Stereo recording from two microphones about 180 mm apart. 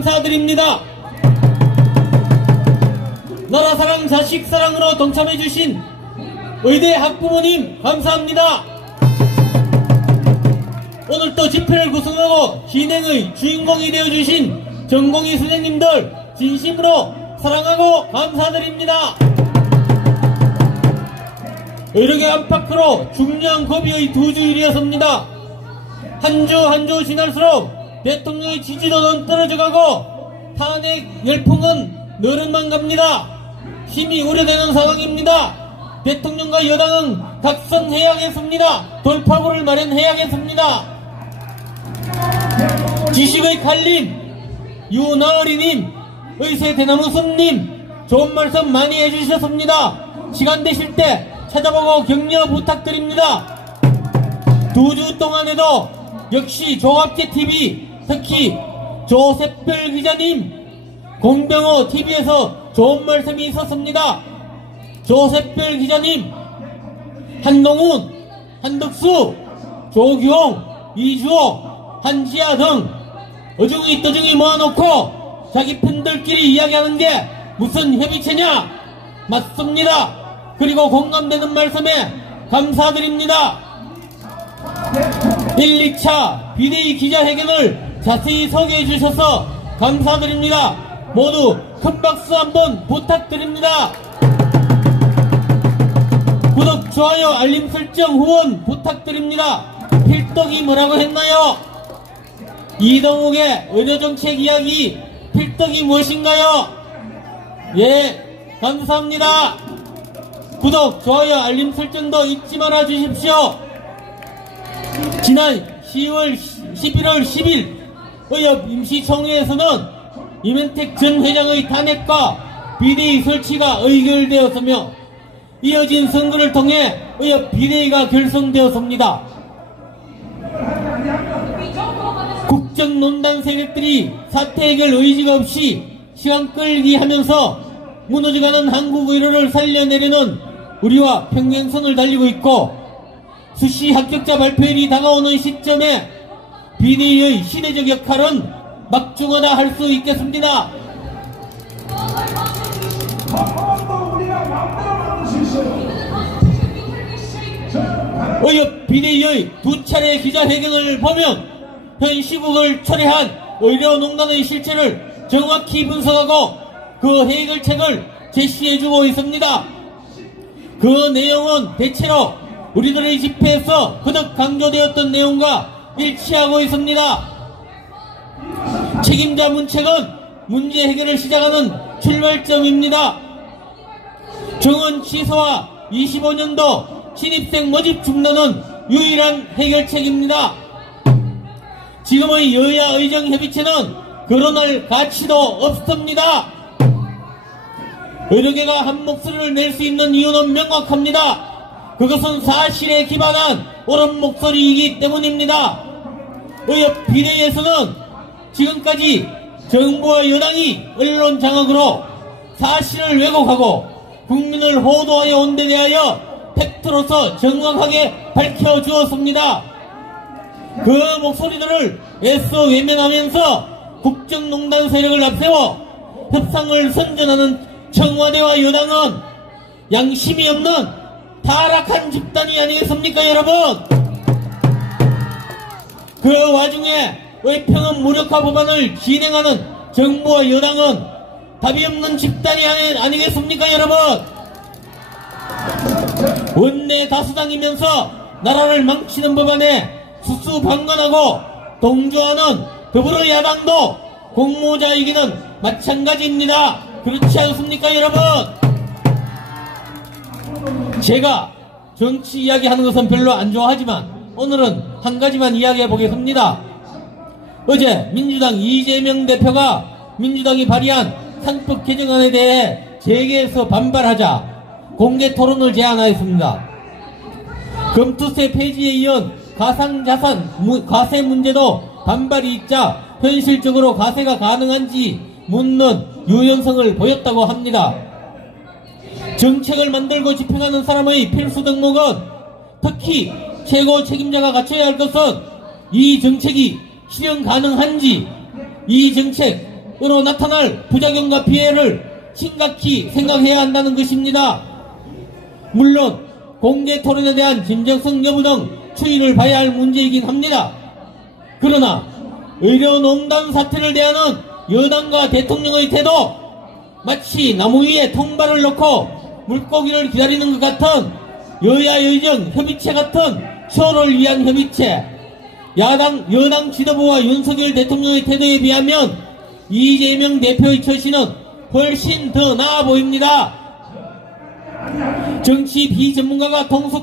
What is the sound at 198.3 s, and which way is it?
A man's voice, 35° left (ahead or behind).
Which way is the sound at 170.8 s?
35° left (ahead or behind).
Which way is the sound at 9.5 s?
35° right (ahead or behind).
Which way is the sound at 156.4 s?
70° left (ahead or behind).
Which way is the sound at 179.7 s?
35° left (ahead or behind).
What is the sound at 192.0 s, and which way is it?
A man's voice, 35° left (ahead or behind).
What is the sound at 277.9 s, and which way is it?
A man's voice, 35° left (ahead or behind).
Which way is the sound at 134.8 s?
35° left (ahead or behind).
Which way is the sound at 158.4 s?
35° left (ahead or behind).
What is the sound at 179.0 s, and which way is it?
A man's voice, 35° left (ahead or behind).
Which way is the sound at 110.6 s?
35° left (ahead or behind).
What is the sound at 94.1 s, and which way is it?
Music, 35° right (ahead or behind).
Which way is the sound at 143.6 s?
35° left (ahead or behind).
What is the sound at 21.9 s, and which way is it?
A man's voice, 35° left (ahead or behind).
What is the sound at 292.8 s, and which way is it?
A man's voice, 35° left (ahead or behind).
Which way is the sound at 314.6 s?
35° left (ahead or behind).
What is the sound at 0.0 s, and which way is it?
A man's voice, 35° left (ahead or behind).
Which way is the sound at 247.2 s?
35° left (ahead or behind).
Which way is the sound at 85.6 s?
35° left (ahead or behind).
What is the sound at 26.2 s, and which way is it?
A man's voice, 35° left (ahead or behind).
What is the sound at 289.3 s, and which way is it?
A man's voice, 35° left (ahead or behind).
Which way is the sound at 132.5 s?
35° left (ahead or behind).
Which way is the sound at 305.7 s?
35° left (ahead or behind).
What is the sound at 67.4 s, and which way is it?
A man's voice, 35° left (ahead or behind).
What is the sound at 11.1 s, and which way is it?
A man's voice, 35° left (ahead or behind).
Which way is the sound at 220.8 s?
35° left (ahead or behind).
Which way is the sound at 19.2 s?
35° right (ahead or behind).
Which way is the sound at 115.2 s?
35° left (ahead or behind).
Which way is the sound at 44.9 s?
35° left (ahead or behind).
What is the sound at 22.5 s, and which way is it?
A man's voice, 35° left (ahead or behind).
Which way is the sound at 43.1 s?
35° left (ahead or behind).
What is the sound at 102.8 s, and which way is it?
A man's voice, 35° left (ahead or behind).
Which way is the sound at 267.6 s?
35° left (ahead or behind).